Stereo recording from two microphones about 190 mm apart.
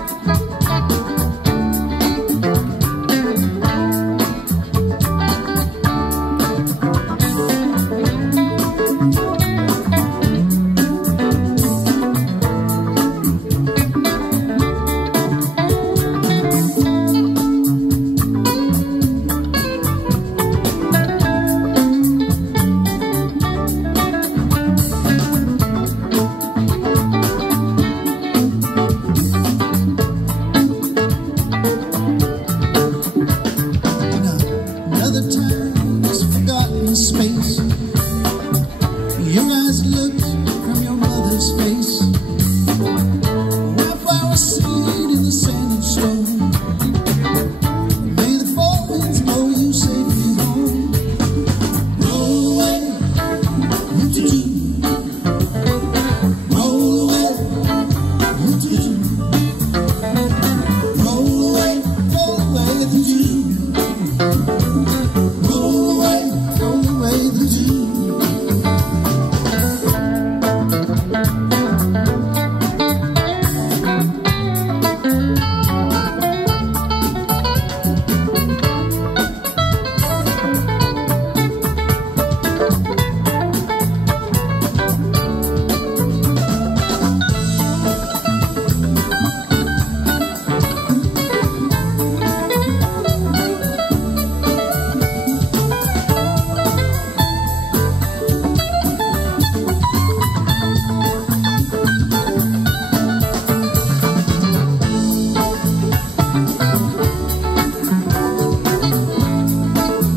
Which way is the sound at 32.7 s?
25° right (ahead or behind).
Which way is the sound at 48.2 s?
30° right (ahead or behind).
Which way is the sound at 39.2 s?
30° right (ahead or behind).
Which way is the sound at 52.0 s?
25° right (ahead or behind).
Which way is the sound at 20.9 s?
25° right (ahead or behind).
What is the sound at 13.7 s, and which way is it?
Music, 30° right (ahead or behind).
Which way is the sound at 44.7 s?
30° right (ahead or behind).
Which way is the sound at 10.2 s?
30° right (ahead or behind).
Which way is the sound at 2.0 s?
25° right (ahead or behind).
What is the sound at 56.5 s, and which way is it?
Music, 30° right (ahead or behind).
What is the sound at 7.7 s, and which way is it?
Music, 25° right (ahead or behind).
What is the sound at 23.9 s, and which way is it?
Music, 25° right (ahead or behind).